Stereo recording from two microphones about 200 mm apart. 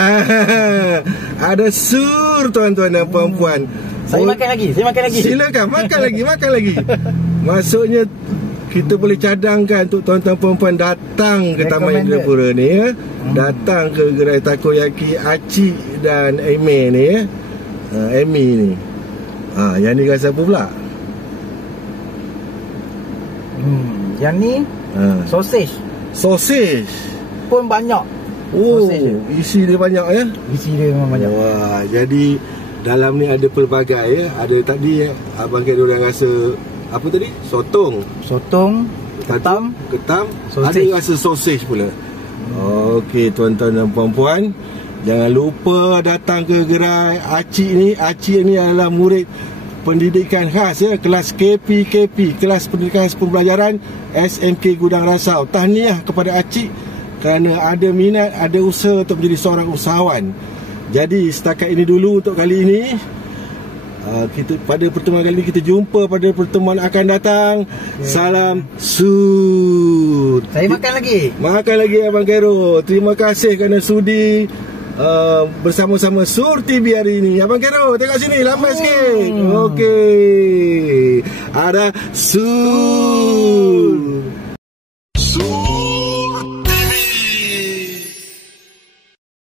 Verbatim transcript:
Ada sur, tuan-tuan dan puan-puan. Saya oh, makan lagi, saya makan lagi. Silakan, makan lagi, makan lagi. Maksudnya kita boleh cadangkan untuk tuan-tuan puan-puan datang ke Taman Indrapura ni ya. Hmm. Datang ke gerai takoyaki Acik dan Amy ni ya. Uh, Amy ni. Ha, yang ni rasa apa pula? Hmm, yang ni ha. Sausage. Sausage pun banyak. Oh, sausage isi dia banyak ya. Isi dia memang banyak. Wah, jadi dalam ni ada pelbagai ya. Ada tadi abang kata orang rasa apa tadi? Sotong. Sotong, ketam, ketam, sausage. Ada rasa sausage pula. Hmm. Okey, tuan-tuan dan puan-puan, jangan lupa datang ke gerai Acik ni. Acik ni adalah murid pendidikan khas ya, kelas K P K P, kelas pendidikan khas pembelajaran S M K Gudang Rasau. Tahniah kepada Acik kerana ada minat, ada usaha untuk menjadi seorang usahawan. Jadi setakat ini dulu untuk kali ini. Uh, kita pada pertemuan kali ini kita jumpa pada pertemuan akan datang. Yeah. Salam sud. Saya makan lagi. Makan lagi Abang Khairul. Terima kasih kerana sudi uh, bersama-sama Sur T V hari ini. Abang Khairul tengok sini lambat hmm. sikit. Okey. Ada Sur. Sur.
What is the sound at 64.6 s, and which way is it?
Speech, 35° right (ahead or behind).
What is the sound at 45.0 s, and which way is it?
Speech, 30° right (ahead or behind).